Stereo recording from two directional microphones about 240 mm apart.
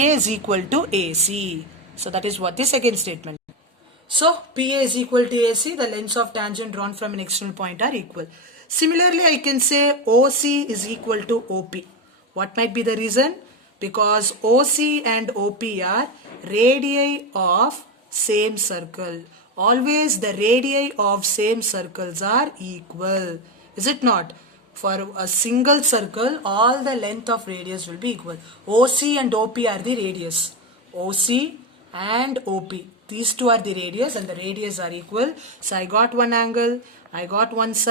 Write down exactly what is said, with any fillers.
A is equal to A C. So that is what the second statement. So P A is equal to A C. The lengths of tangent drawn from an external point are equal. Similarly, I can say O C is equal to O P. What might be the reason? Because O C and O P are radii of same circle. Always the radii of same circles are equal. Is it not? For a single circle, all the length of radius will be equal. O C and O P are the radius. O C and O P. These two are the radius and the radius are equal. So I got one angle. I got one circle.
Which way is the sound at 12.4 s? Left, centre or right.
Right.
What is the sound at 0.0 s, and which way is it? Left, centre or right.
Speech, right.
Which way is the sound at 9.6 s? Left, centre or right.
Right.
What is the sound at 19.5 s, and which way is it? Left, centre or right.
Speech, right.